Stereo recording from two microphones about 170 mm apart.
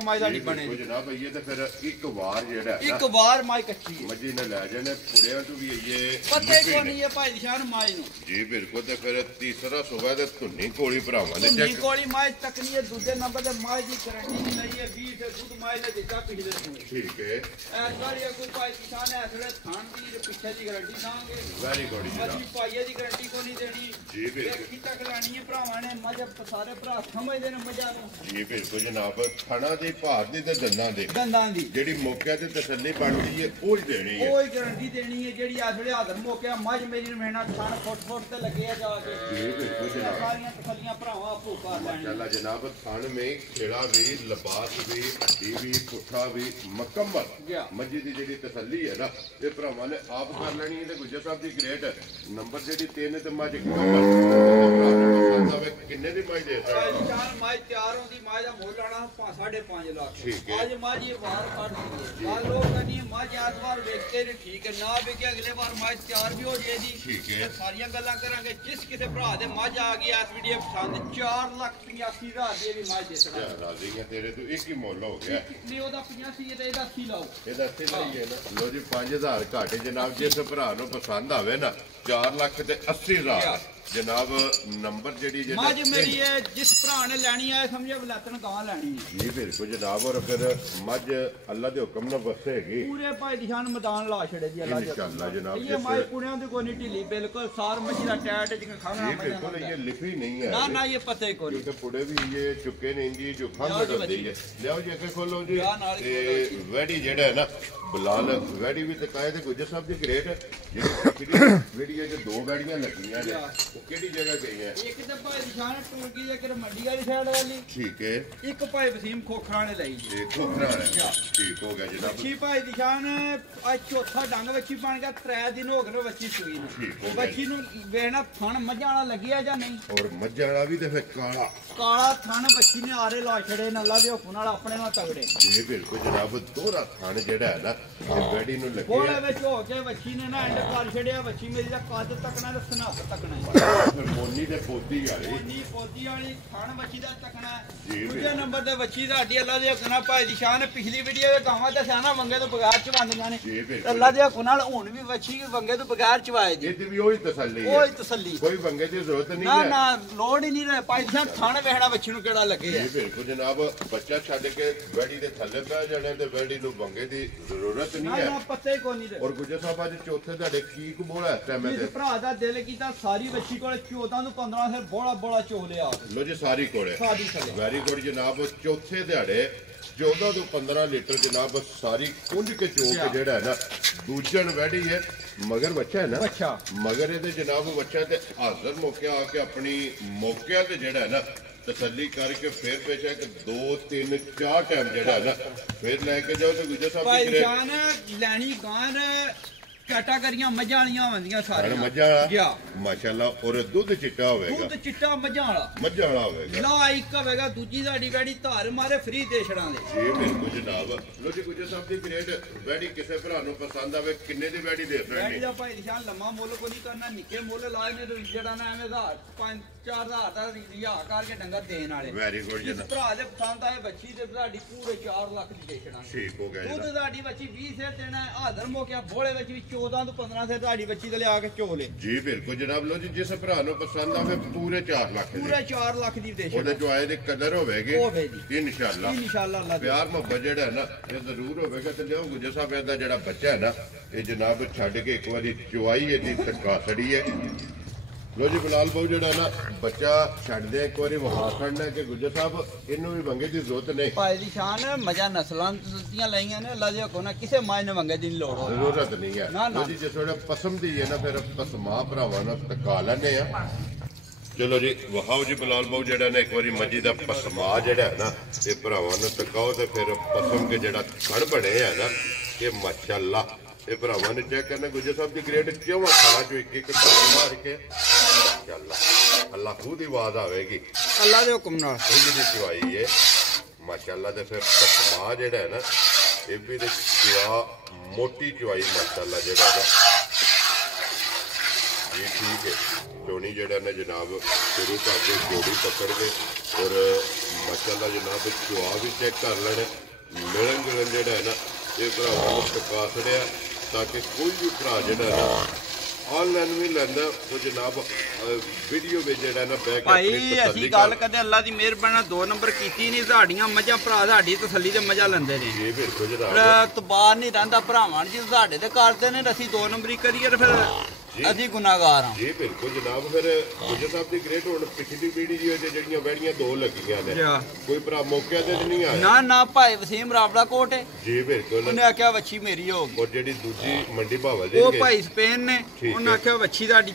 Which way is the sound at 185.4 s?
15° left (ahead or behind).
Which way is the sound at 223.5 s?
85° right.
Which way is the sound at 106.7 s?
50° left (ahead or behind).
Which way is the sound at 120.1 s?
75° right (ahead or behind).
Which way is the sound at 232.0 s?
65° right (ahead or behind).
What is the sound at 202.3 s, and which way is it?
A man's voice, 75° right (ahead or behind).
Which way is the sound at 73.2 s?
90° left.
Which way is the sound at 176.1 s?
65° right (ahead or behind).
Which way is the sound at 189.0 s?
90° right.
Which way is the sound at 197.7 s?
65° right (ahead or behind).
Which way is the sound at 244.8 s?
45° right (ahead or behind).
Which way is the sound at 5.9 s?
40° left (ahead or behind).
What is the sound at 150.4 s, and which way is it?
A man's voice, 80° left.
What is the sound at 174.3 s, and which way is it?
Speech, 25° right (ahead or behind).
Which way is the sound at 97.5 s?
Centre (ahead or behind).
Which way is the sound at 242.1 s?
75° right (ahead or behind).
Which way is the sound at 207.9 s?
65° right (ahead or behind).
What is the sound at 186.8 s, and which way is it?
Speech, 40° right (ahead or behind).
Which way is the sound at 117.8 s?
55° right (ahead or behind).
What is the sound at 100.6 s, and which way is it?
A man's voice, 35° left (ahead or behind).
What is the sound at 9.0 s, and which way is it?
A man's voice, 65° left (ahead or behind).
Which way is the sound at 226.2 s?
75° right (ahead or behind).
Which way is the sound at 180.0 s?
40° right (ahead or behind).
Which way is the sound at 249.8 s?
20° right (ahead or behind).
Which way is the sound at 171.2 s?
20° right (ahead or behind).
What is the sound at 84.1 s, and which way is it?
Speech, 20° left (ahead or behind).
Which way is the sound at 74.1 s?
45° right (ahead or behind).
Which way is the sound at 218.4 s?
80° right.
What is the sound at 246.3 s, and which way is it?
A man's voice, 45° right (ahead or behind).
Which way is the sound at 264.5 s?
40° left (ahead or behind).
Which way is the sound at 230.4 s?
45° right (ahead or behind).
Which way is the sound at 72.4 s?
20° right (ahead or behind).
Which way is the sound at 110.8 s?
20° left (ahead or behind).